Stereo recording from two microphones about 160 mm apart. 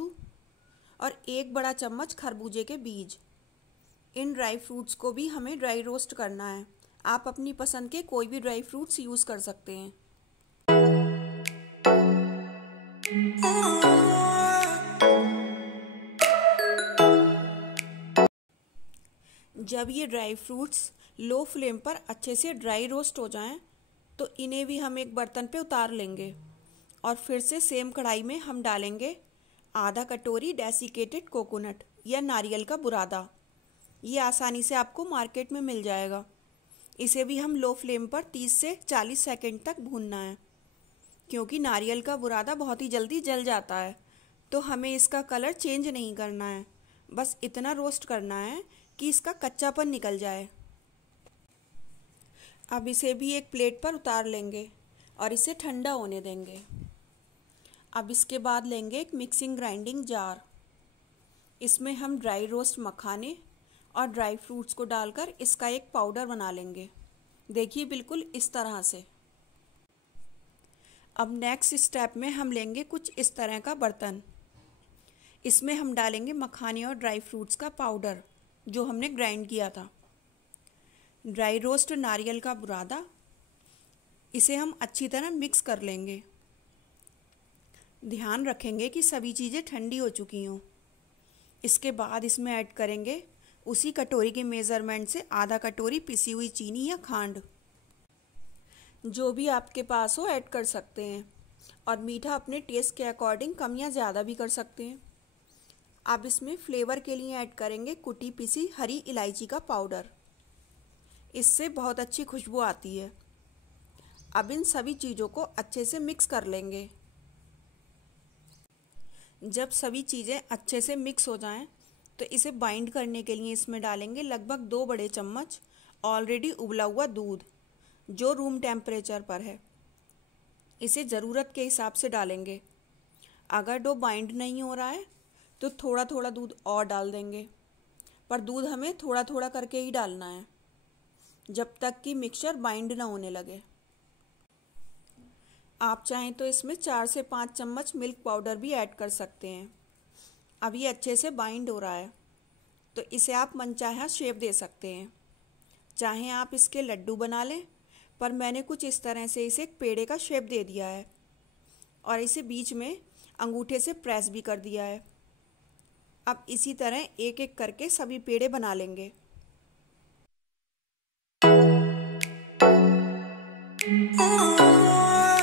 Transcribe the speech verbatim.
और एक बड़ा चम्मच खरबूजे के बीज। इन ड्राई फ्रूट्स को भी हमें ड्राई रोस्ट करना है। आप अपनी पसंद के कोई भी ड्राई फ्रूट्स यूज़ कर सकते हैं। जब ये ड्राई फ्रूट्स लो फ्लेम पर अच्छे से ड्राई रोस्ट हो जाएं, तो इन्हें भी हम एक बर्तन पे उतार लेंगे और फिर से सेम कढ़ाई में हम डालेंगे आधा कटोरी डेसिकेटेड कोकोनट या नारियल का बुरादा। ये आसानी से आपको मार्केट में मिल जाएगा। इसे भी हम लो फ्लेम पर तीस से चालीस सेकंड तक भूनना है, क्योंकि नारियल का बुरादा बहुत ही जल्दी जल जाता है। तो हमें इसका कलर चेंज नहीं करना है, बस इतना रोस्ट करना है कि इसका कच्चापन निकल जाए। अब इसे भी एक प्लेट पर उतार लेंगे और इसे ठंडा होने देंगे। अब इसके बाद लेंगे एक मिक्सिंग ग्राइंडिंग जार। इसमें हम ड्राई रोस्ट मखाने और ड्राई फ्रूट्स को डालकर इसका एक पाउडर बना लेंगे। देखिए बिल्कुल इस तरह से। अब नेक्स्ट स्टेप में हम लेंगे कुछ इस तरह का बर्तन। इसमें हम डालेंगे मखाने और ड्राई फ्रूट्स का पाउडर जो हमने ग्राइंड किया था, ड्राई रोस्ट नारियल का बुरादा। इसे हम अच्छी तरह मिक्स कर लेंगे। ध्यान रखेंगे कि सभी चीज़ें ठंडी हो चुकी हों। इसके बाद इसमें ऐड करेंगे उसी कटोरी के मेज़रमेंट से आधा कटोरी पिसी हुई चीनी या खांड, जो भी आपके पास हो ऐड कर सकते हैं। और मीठा अपने टेस्ट के अकॉर्डिंग कम या ज़्यादा भी कर सकते हैं। अब इसमें फ्लेवर के लिए ऐड करेंगे कुटी पिसी हरी इलायची का पाउडर। इससे बहुत अच्छी खुशबू आती है। अब इन सभी चीज़ों को अच्छे से मिक्स कर लेंगे। जब सभी चीज़ें अच्छे से मिक्स हो जाएं, तो इसे बाइंड करने के लिए इसमें डालेंगे लगभग दो बड़े चम्मच ऑलरेडी उबला हुआ दूध, जो रूम टेम्परेचर पर है। इसे ज़रूरत के हिसाब से डालेंगे। अगर डो बाइंड नहीं हो रहा है तो थोड़ा थोड़ा दूध और डाल देंगे, पर दूध हमें थोड़ा थोड़ा करके ही डालना है, जब तक कि मिक्सचर बाइंड ना होने लगे। आप चाहें तो इसमें चार से पाँच चम्मच मिल्क पाउडर भी ऐड कर सकते हैं। अब ये अच्छे से बाइंड हो रहा है, तो इसे आप मनचाहा शेप दे सकते हैं। चाहें आप इसके लड्डू बना लें, पर मैंने कुछ इस तरह से इसे एक पेड़े का शेप दे दिया है और इसे बीच में अंगूठे से प्रेस भी कर दिया है। अब इसी तरह एक एक करके सभी पेड़े बना लेंगे।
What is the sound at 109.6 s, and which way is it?
A woman's voice, 40° left (ahead or behind).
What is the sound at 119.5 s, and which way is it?
A woman's voice, 45° left (ahead or behind).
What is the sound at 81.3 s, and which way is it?
A woman's voice, 50° left (ahead or behind).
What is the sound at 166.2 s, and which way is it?
A woman's voice, 45° left (ahead or behind).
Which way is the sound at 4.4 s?
35° left (ahead or behind).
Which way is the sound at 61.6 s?
40° left (ahead or behind).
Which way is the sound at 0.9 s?
35° left (ahead or behind).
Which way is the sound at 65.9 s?
40° left (ahead or behind).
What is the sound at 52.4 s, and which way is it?
Speech, 50° left (ahead or behind).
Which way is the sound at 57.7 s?
35° left (ahead or behind).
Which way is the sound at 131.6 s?
50° left (ahead or behind).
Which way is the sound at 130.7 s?
50° left (ahead or behind).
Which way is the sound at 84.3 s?
50° left (ahead or behind).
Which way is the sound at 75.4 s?
50° left (ahead or behind).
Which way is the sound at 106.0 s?
35° left (ahead or behind).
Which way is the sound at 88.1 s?
55° left (ahead or behind).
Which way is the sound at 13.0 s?
Centre (ahead or behind).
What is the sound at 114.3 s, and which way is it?
A woman's voice, 40° left (ahead or behind).